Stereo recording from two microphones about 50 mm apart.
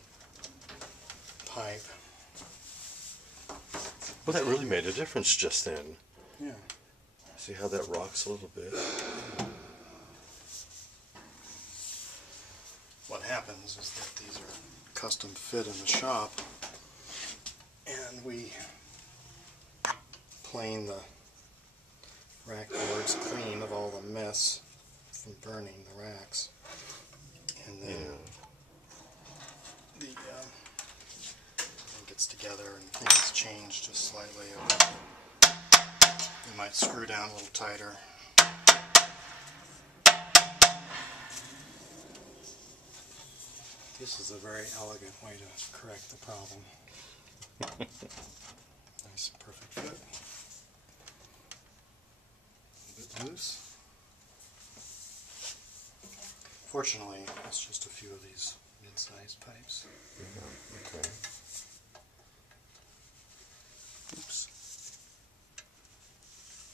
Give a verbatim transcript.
pipe. Well, that really made a difference just then. Yeah. See how that rocks a little bit? What happens is that these are custom fit in the shop, and we plane the rack boards clean of all the mess from burning the racks, and then yeah. the uh, it gets together and things change just slightly. You might screw down a little tighter. This is a very elegant way to correct the problem. Nice, perfect fit. A bit loose. Fortunately, it's just a few of these mid-sized pipes. Yeah, okay. Oops.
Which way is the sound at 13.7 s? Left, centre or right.
Centre.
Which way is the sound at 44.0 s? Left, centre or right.
Left.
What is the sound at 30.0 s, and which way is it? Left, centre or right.
Speech, left.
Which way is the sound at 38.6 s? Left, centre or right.
Centre.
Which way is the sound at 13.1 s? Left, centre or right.
Centre.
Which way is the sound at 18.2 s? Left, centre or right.
Centre.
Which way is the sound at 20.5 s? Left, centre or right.
Centre.